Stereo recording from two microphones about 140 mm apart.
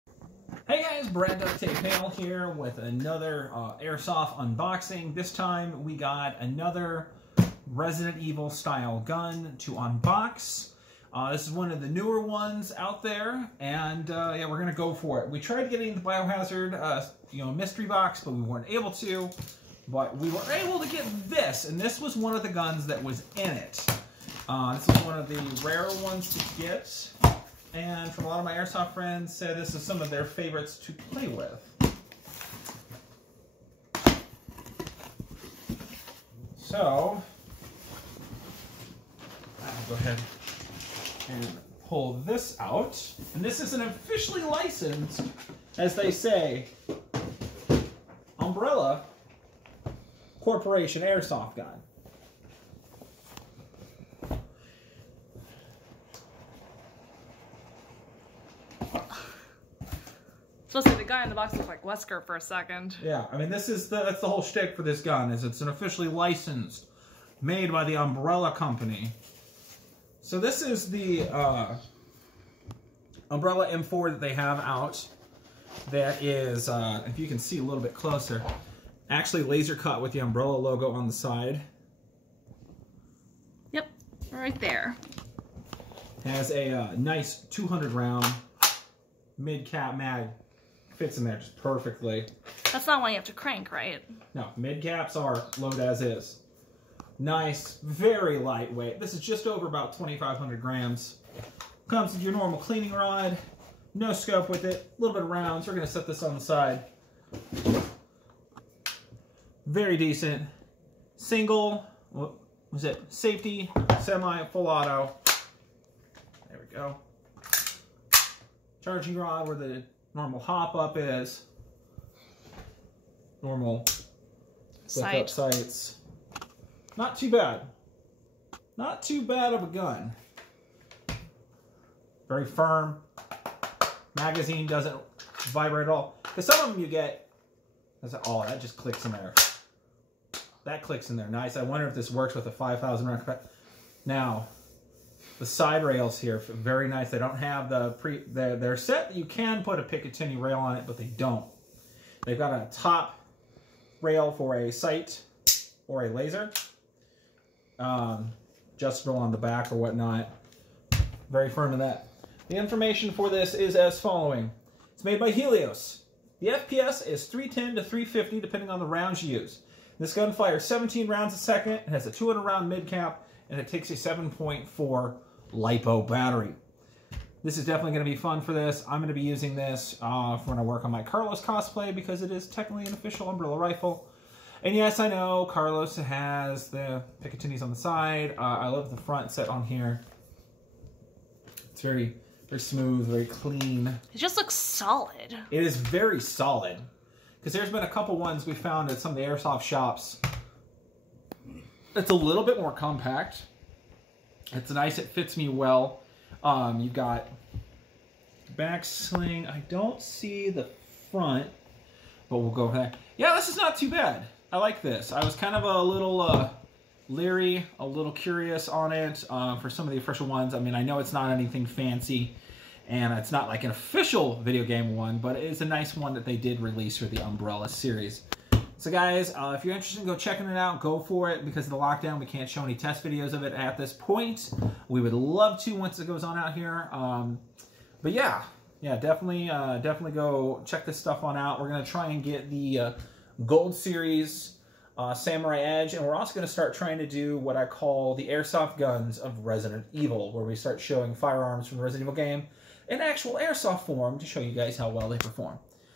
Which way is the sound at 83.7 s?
Centre (ahead or behind).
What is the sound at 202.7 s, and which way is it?
Speech, 15° right (ahead or behind).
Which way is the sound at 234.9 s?
5° right (ahead or behind).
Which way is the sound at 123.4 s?
45° left (ahead or behind).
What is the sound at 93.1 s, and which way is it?
Speech, 10° left (ahead or behind).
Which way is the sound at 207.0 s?
10° left (ahead or behind).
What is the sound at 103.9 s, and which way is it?
Speech, 20° left (ahead or behind).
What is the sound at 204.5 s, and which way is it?
A woman's voice, centre (ahead or behind).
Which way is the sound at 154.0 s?
20° left (ahead or behind).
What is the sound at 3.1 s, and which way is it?
Speech, 20° left (ahead or behind).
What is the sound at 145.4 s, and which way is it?
Speech, 20° left (ahead or behind).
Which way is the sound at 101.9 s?
40° left (ahead or behind).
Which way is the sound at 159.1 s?
10° left (ahead or behind).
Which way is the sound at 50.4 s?
50° left (ahead or behind).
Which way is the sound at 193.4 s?
Centre (ahead or behind).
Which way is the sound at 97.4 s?
30° left (ahead or behind).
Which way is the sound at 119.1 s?
25° left (ahead or behind).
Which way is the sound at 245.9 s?
15° left (ahead or behind).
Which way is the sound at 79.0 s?
20° left (ahead or behind).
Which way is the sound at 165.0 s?
30° left (ahead or behind).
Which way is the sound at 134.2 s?
15° left (ahead or behind).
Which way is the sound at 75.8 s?
10° right (ahead or behind).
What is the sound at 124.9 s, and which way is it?
Speech, centre (ahead or behind).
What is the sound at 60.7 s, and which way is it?
Speech, 15° left (ahead or behind).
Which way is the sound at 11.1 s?
15° left (ahead or behind).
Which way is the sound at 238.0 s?
10° right (ahead or behind).